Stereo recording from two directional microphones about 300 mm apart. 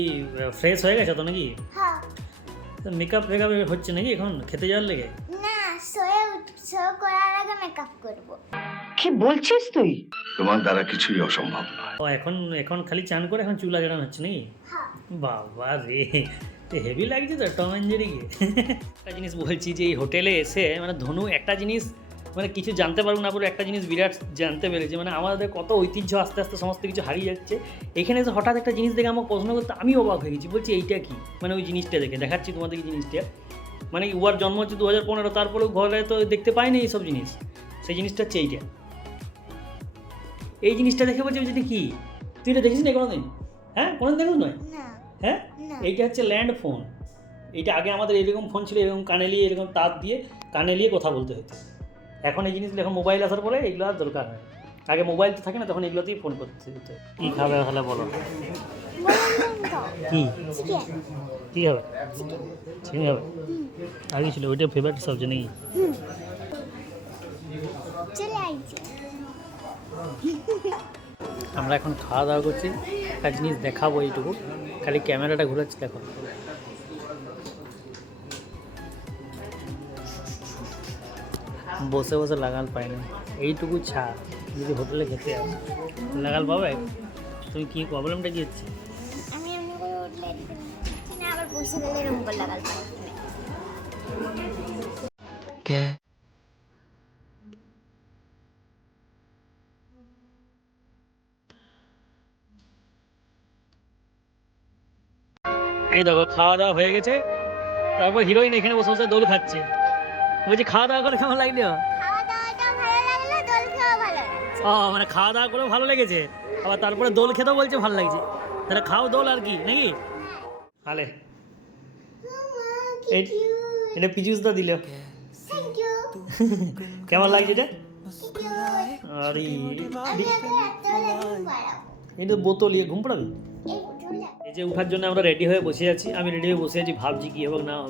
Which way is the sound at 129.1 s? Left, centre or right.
Centre.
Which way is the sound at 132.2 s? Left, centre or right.
Centre.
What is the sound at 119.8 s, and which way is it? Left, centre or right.
Music, centre.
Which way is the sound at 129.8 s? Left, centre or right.
Centre.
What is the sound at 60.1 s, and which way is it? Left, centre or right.
Speech, centre.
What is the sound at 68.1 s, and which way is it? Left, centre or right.
A child's voice, centre.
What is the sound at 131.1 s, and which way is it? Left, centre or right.
Speech, centre.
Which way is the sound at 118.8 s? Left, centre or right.
Centre.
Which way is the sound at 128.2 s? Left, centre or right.
Centre.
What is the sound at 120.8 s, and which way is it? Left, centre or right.
A man's voice, centre.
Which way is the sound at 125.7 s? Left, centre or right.
Centre.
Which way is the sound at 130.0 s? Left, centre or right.
Centre.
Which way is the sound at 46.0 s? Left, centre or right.
Right.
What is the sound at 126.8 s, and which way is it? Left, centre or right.
A man's voice, centre.